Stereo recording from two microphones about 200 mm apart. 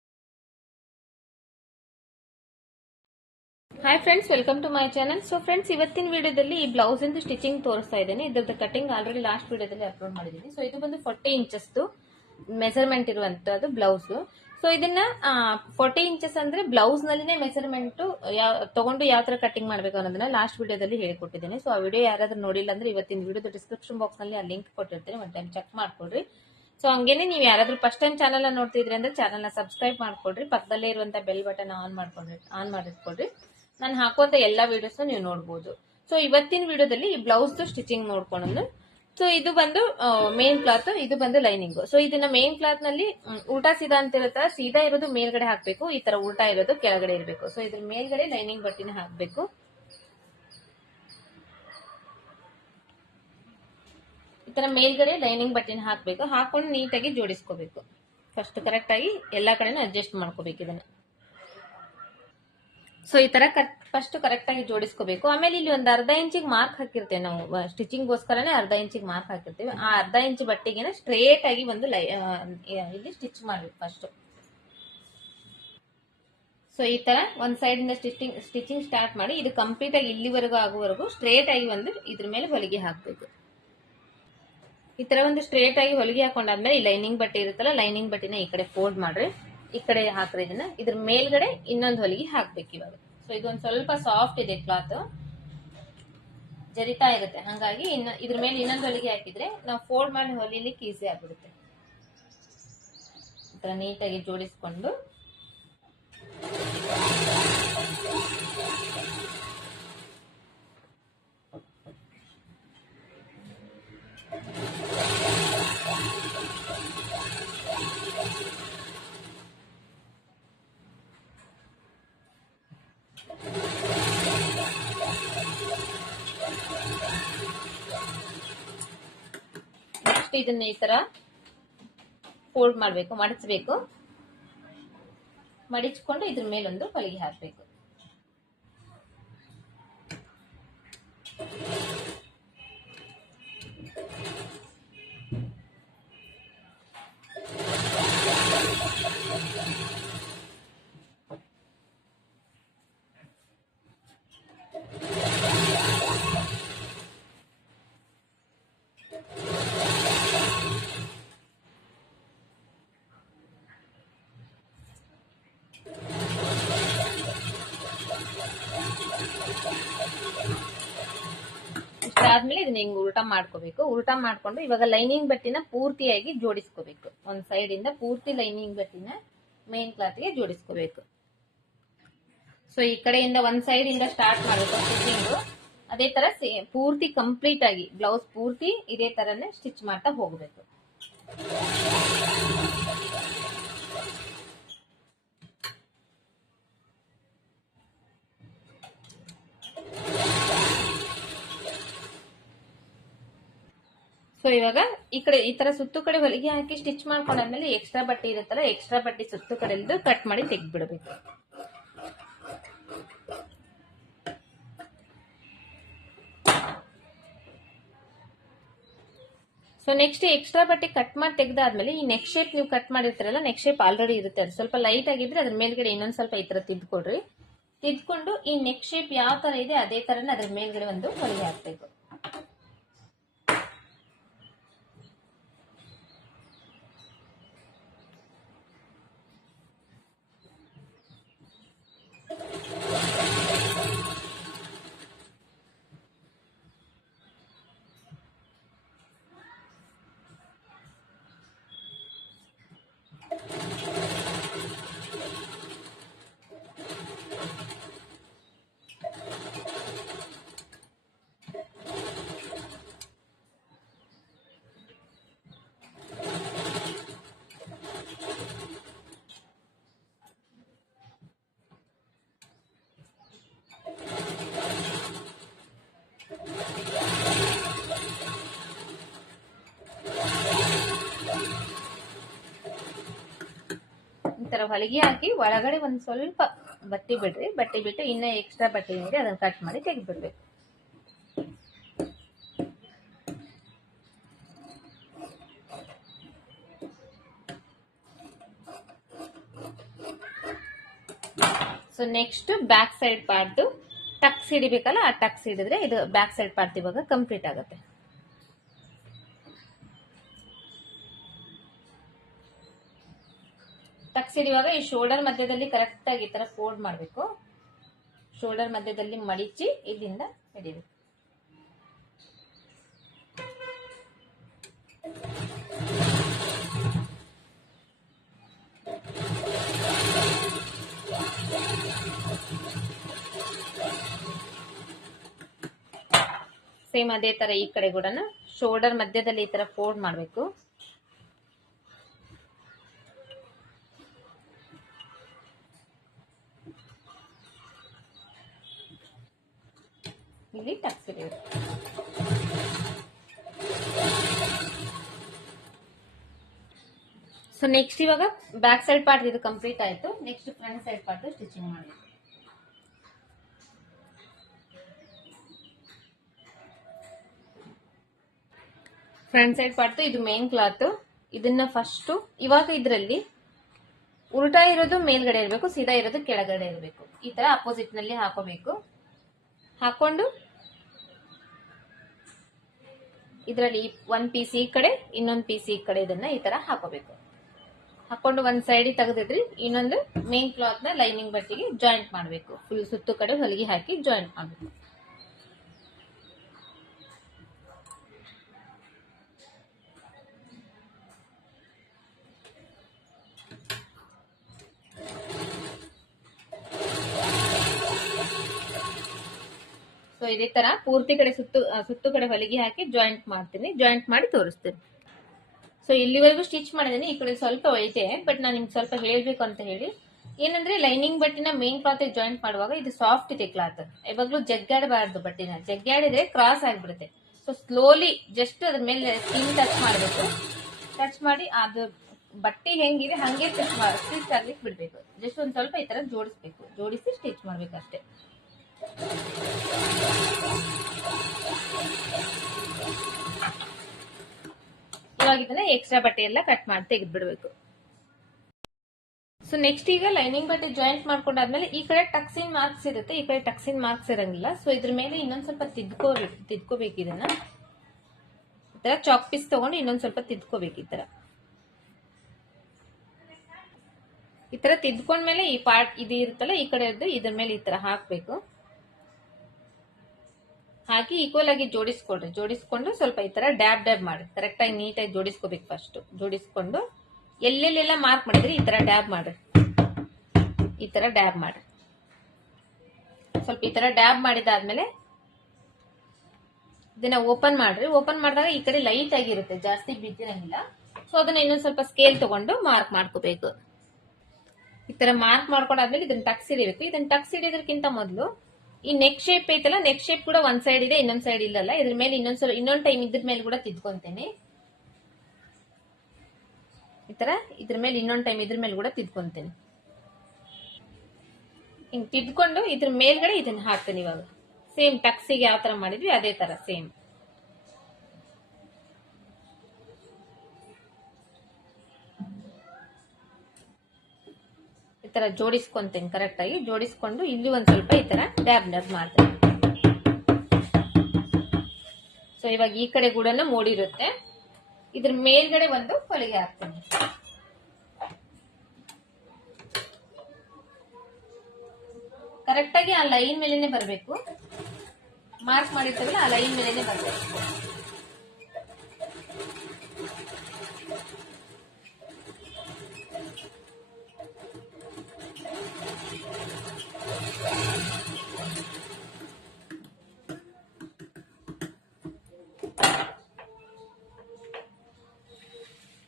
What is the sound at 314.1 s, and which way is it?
A woman's voice, 30° left (ahead or behind).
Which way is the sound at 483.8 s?
25° left (ahead or behind).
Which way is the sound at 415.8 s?
30° left (ahead or behind).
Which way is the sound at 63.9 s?
25° left (ahead or behind).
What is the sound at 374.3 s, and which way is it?
A woman's voice, 20° left (ahead or behind).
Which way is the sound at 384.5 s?
25° left (ahead or behind).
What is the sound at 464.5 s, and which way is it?
A woman's voice, 40° left (ahead or behind).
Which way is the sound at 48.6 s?
30° left (ahead or behind).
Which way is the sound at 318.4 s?
25° left (ahead or behind).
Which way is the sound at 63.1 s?
55° left (ahead or behind).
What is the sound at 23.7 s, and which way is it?
A woman's voice, 25° left (ahead or behind).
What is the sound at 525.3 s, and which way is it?
A woman's voice, 20° left (ahead or behind).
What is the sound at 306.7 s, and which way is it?
A woman's voice, 20° left (ahead or behind).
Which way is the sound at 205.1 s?
Centre (ahead or behind).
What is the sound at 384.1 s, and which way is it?
A woman's voice, 10° left (ahead or behind).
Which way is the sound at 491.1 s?
25° left (ahead or behind).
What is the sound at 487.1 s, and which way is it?
A woman's voice, 20° left (ahead or behind).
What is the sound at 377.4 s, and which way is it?
A woman's voice, 5° left (ahead or behind).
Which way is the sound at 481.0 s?
30° left (ahead or behind).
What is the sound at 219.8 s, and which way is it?
A woman's voice, 30° left (ahead or behind).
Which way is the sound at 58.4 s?
35° left (ahead or behind).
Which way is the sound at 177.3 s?
35° left (ahead or behind).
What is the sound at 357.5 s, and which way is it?
A woman's voice, 50° left (ahead or behind).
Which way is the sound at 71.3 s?
35° left (ahead or behind).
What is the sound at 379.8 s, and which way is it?
A woman's voice, 25° left (ahead or behind).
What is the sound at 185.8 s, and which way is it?
A woman's voice, 20° left (ahead or behind).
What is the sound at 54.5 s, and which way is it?
A woman's voice, 25° left (ahead or behind).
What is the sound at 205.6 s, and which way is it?
A woman's voice, 20° left (ahead or behind).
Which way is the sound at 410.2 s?
25° left (ahead or behind).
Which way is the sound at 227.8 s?
30° left (ahead or behind).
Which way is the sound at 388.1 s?
20° left (ahead or behind).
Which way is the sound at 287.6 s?
10° left (ahead or behind).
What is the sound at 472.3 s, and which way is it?
A woman's voice, 20° left (ahead or behind).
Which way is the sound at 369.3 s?
40° left (ahead or behind).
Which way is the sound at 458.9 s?
25° left (ahead or behind).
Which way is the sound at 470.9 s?
30° left (ahead or behind).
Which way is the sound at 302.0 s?
20° left (ahead or behind).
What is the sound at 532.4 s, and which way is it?
A woman's voice, 30° left (ahead or behind).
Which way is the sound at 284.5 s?
15° left (ahead or behind).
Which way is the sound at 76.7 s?
40° left (ahead or behind).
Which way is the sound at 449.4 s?
45° left (ahead or behind).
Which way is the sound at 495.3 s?
25° left (ahead or behind).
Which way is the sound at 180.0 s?
25° left (ahead or behind).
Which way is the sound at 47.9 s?
20° left (ahead or behind).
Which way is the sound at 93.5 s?
30° left (ahead or behind).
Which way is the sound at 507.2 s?
15° left (ahead or behind).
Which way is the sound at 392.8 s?
25° left (ahead or behind).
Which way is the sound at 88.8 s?
15° left (ahead or behind).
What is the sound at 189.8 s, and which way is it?
A woman's voice, 30° left (ahead or behind).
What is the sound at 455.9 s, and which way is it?
Speech, 5° left (ahead or behind).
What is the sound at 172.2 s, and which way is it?
A woman's voice, 30° left (ahead or behind).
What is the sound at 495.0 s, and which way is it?
A woman's voice, 35° left (ahead or behind).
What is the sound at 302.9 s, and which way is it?
A woman's voice, 30° left (ahead or behind).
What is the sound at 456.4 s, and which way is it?
A woman's voice, 30° left (ahead or behind).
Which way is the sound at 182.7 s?
45° left (ahead or behind).